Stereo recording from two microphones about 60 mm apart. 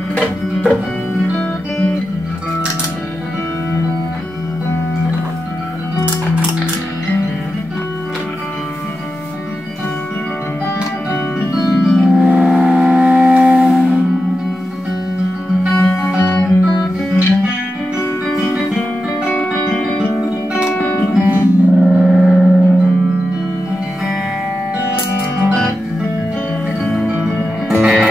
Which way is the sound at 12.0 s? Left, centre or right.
Right.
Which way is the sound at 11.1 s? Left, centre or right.
Left.